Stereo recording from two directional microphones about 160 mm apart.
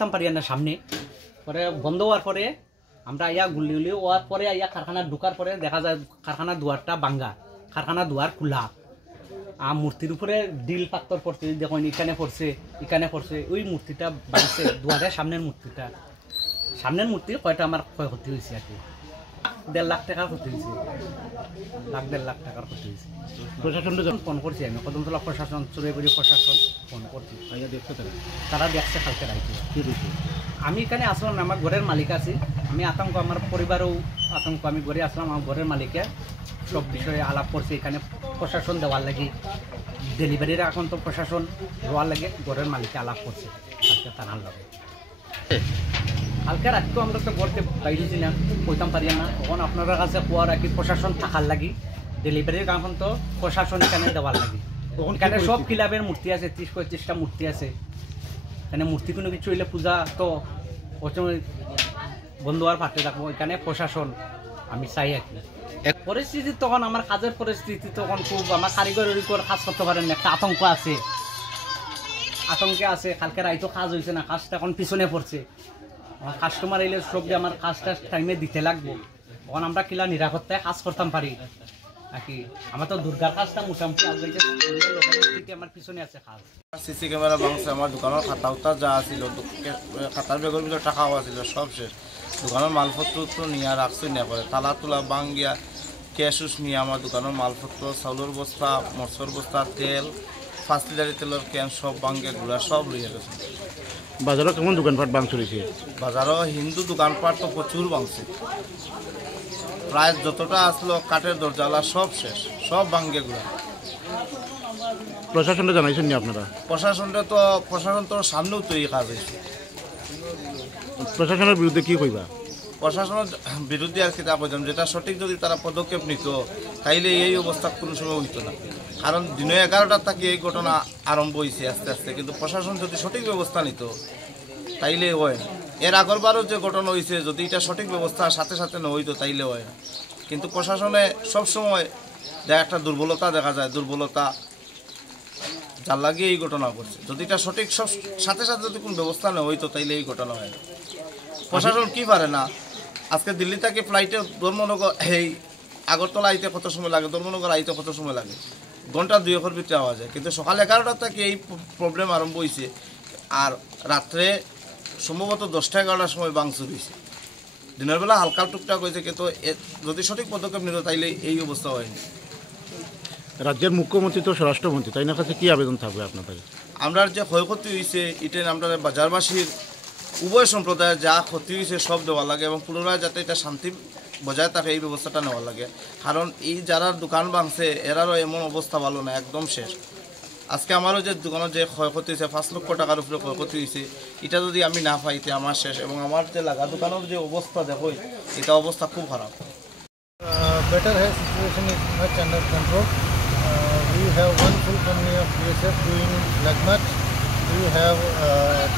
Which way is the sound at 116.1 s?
Centre (ahead or behind).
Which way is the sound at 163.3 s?
5° right (ahead or behind).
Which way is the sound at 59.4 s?
10° right (ahead or behind).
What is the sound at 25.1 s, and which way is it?
Speech, 15° right (ahead or behind).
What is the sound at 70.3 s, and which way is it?
A child's voice, centre (ahead or behind).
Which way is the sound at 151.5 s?
Centre (ahead or behind).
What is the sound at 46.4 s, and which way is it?
Speech, 10° right (ahead or behind).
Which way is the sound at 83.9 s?
50° left (ahead or behind).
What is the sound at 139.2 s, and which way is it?
A man's voice, centre (ahead or behind).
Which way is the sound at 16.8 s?
15° right (ahead or behind).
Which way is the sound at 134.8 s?
Centre (ahead or behind).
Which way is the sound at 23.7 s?
45° left (ahead or behind).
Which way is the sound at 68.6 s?
10° right (ahead or behind).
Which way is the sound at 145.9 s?
Centre (ahead or behind).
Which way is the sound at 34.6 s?
10° right (ahead or behind).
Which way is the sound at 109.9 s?
5° right (ahead or behind).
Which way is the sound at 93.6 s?
5° right (ahead or behind).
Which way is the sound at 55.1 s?
5° right (ahead or behind).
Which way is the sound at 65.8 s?
5° right (ahead or behind).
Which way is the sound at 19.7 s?
10° right (ahead or behind).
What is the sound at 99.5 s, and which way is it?
A man's voice, 5° right (ahead or behind).